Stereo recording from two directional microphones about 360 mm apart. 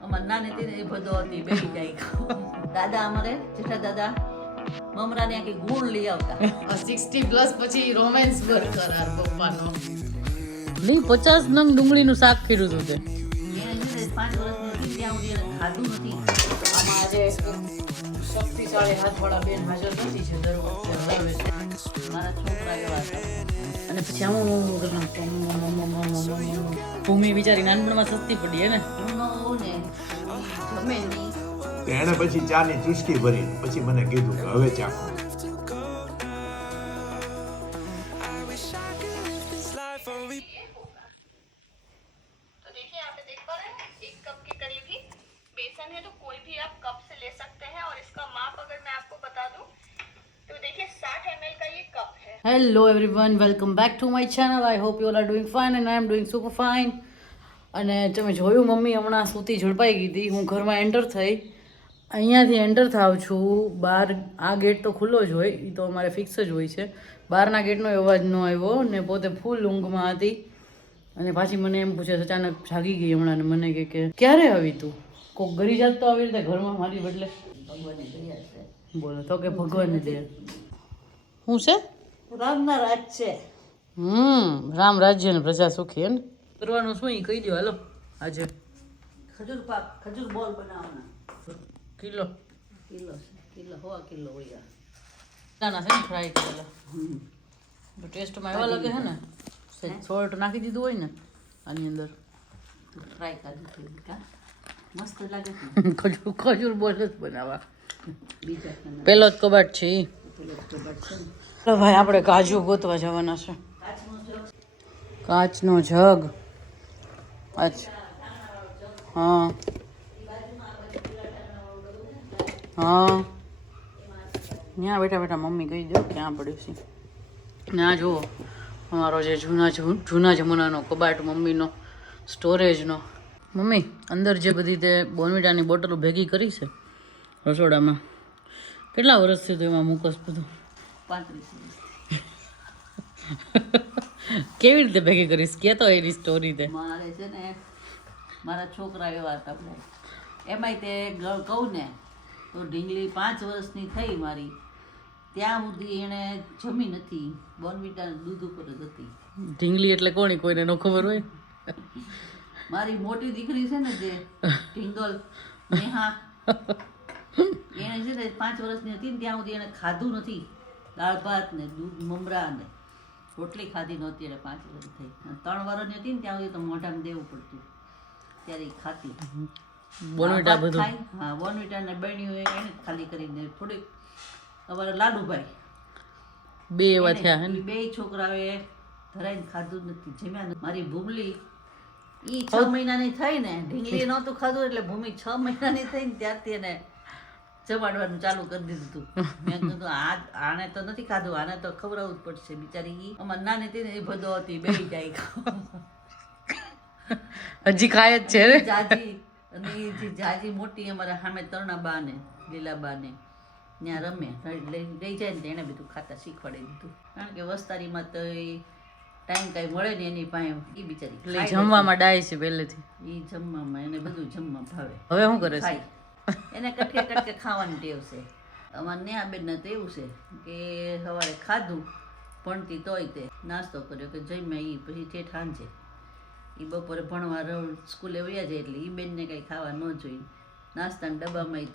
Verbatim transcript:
અમાર નાની હતી એ બધો હતી બેસી જાય. દાદા અમારે જેઠા દાદા મમરાને આખી ગુણ લઈ આવતા. સિક્સટી પ્લસ પછી રોમેન્સ બર કરાર પપ્પાનો. નહીં પચાસ નંગ ડુંગળીનું શાક કર્યું હતું તે. પાંચ વર્ષની ત્યાં સુધી એને ખાધું નથી. આમાં આજે શક્તિશાળી હાથવાળા બેન હાજર નથી છે દર વખતે હરાવે છે. મારા છોકરા એવા હતા. અને પછી આમ ભૂમિ બિચારી નાનપણમાં સસ્તી પડી હે ને ગમે નહીં. એને પછી ચા ની ચુસ્કી ભરી પછી મને કીધું કે હવે ચા Hello everyone, welcome back to my channel. I hope you all are doing fine and I am doing super fine. અને તમે જોયું મમ્મી હમણાં સૂતી ઝડપાઈ ગઈ હતી. હું ઘરમાં એન્ટર થઈ, અહીંયાથી એન્ટર થાવ છું. બહાર આ ગેટ તો ખુલ્લો જ હોય, એ તો અમારે ફિક્સ જ હોય છે. બહારના ગેટનો અવાજ ન આવ્યો ને પોતે ફૂલ ઊંઘમાં હતી. અને પાછી મને એમ પૂછે અચાનક જાગી ગઈ હમણાં ને મને કે કે ક્યારે આવી તું? કોઈક ગરી જાત તો આવી રીતે ઘરમાં મારી બદલે. ભગવાનની દયા છે. બોલો તો કે ભગવાનની દયા શું છે? રામના રાજ છે. હમ રામ રાજ્ય ને પ્રજા સુખી. ને કરવાનું શું એ કહી દો. હાલો આજે ખજૂર પાક ખજૂર બોલ બનાવવાના. કિલો કિલો કિલો હવા કિલો હોય દાના છે ને ફ્રાય કરેલા. હમ ટેસ્ટમાં એવા લાગે છે ને. સોલ્ટ નાખી દીધું હોય ને આની અંદર ફ્રાય કરી મસ્ત લાગે. ખજૂર ખજૂર બોલ જ બનાવવા. બીજા પેલો જ કબાટ છે. પેલો જ કબાટ છે ને. તો ભાઈ આપણે કાજુ ગોતવા જવાના છે. કાચનો જગ. અચ્છા હા હા ત્યાં બેઠા બેઠા મમ્મી કહી દો ક્યાં પડ્યું છે. ના જુઓ અમારો જે જૂના જૂના જમાનાનો કબાટ મમ્મીનો સ્ટોરેજનો. મમ્મી અંદર જે બધી તે બોર્નવિટાની બોટલો ભેગી કરી છે રસોડામાં, કેટલા વર્ષથી તો એમાં મૂકસ બધું? કેવી રીતે ભેગી કરીશ કે તો એની સ્ટોરી તે. મારે છે ને મારા છોકરા એવા હતા એમાંય તે કહું ને તો ઢીંગલી પાંચ વર્ષની થઈ મારી ત્યાં સુધી એણે જમી નથી. બોર્નવિટા દૂધ ઉપર જ હતી. ઢીંગલી એટલે કોની કોઈને ન ખબર હોય. મારી મોટી દીકરી છે ને જે ઢીંગલ નેહા એને છે ને પાંચ વર્ષની હતી ને ત્યાં સુધી એને ખાધું નથી. દાળ ભાત ને દૂધ મમરા ને રોટલી ખાધી નહોતી. એને પાંચ વર્ષ થઈ. ત્રણ વર્ષની હતી ને ત્યાં સુધી તો મોઢામાં દેવું પડતું ત્યારે ખાતી. બોર્નવિટા બધું હા બોર્નવિટા ને બન્યું એને ખાલી કરીને થોડીક. અમારા લાડુભાઈ બે એવા થયા. બે છોકરાઓએ ધરાઈને ખાધું નથી, જમ્યા નથી. મારી ભૂમલી ઈ છ મહિનાની થઈ ને ઢીંગલી નહોતું ખાધું એટલે ભૂમિ છ મહિનાની થઈ ને ત્યારથી એને જમાડવાનું ચાલુ કરી દીધું હતું. મેં કીધું આ આને તો નથી ખાધું, આને તો ખવડાવવું જ પડશે. બિચારી અમારે નાની હતી ને એ બધો હતી બેસી જાય. હજી ખાય જ છે જાજી. અને એ જે જાજી મોટી અમારા સામે તરણા બા ને લીલા બા ને ત્યાં રમે લઈ જાય ને એને બધું ખાતા શીખવાડી દીધું. કારણ કે વસ્તારીમાં તો એ ટાઈમ કાંઈ મળે ને એની પાસે એ બિચારી જમવામાં ડાય છે પહેલેથી. એ જમવામાં એને બધું જમવા ભાવે. હવે શું કરે છે? એને કટકે કટકે ખાવાની ટેવ છે. અમારે નેહા બેન ને તો એવું છે કે સવારે ખાધું ભણતી તોય તે નાસ્તો કર્યો કે જમ્યા એ પછી ઠેઠ સાંજે એ બપોરે ભણવા સ્કૂલે વયા જાય એટલે એ બેનને કંઈ ખાવા ન જોઈએ. નાસ્તાના ડબ્બામાં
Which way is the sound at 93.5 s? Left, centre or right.
Centre.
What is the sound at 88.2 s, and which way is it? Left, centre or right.
Speech, centre.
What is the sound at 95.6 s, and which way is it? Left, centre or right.
Speech, centre.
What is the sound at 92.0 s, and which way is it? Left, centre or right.
Speech, centre.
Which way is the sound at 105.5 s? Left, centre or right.
Centre.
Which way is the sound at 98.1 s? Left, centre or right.
Centre.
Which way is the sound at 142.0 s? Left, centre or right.
Centre.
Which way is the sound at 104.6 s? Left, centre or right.
Centre.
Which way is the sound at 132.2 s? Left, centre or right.
Centre.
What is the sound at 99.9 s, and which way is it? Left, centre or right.
Speech, centre.